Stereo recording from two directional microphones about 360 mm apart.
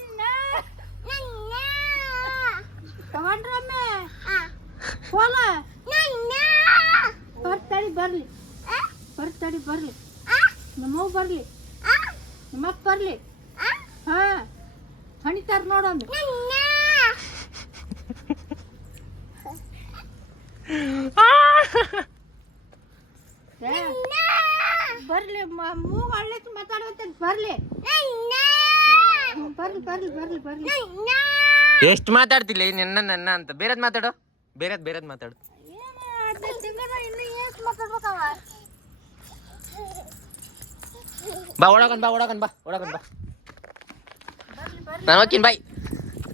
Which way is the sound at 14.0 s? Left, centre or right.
Centre.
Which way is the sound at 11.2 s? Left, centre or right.
Centre.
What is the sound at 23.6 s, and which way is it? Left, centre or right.
A child's voice, right.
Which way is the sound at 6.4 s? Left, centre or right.
Centre.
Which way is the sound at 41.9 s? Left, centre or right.
Centre.